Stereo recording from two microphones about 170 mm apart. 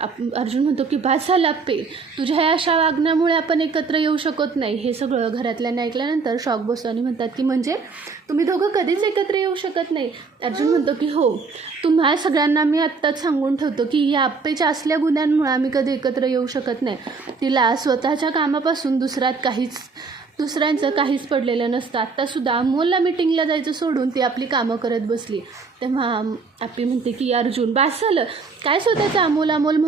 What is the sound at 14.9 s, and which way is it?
A woman's voice, 20° right (ahead or behind).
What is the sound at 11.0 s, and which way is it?
A woman's voice, 35° right (ahead or behind).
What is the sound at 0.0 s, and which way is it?
A woman's voice, 35° right (ahead or behind).